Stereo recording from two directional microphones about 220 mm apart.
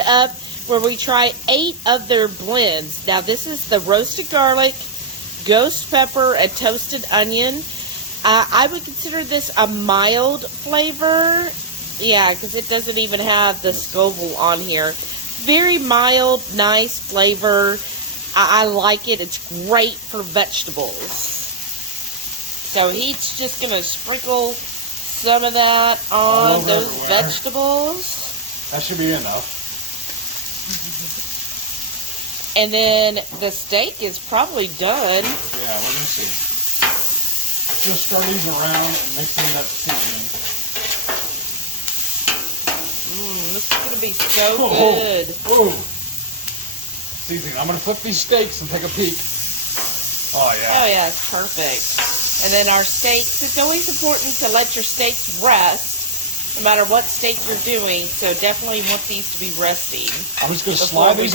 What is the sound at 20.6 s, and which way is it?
A woman's voice, 20° right (ahead or behind).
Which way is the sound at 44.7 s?
30° right (ahead or behind).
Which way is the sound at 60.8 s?
30° right (ahead or behind).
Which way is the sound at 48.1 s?
30° right (ahead or behind).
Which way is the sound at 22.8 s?
25° right (ahead or behind).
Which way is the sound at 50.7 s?
30° right (ahead or behind).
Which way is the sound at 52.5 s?
30° right (ahead or behind).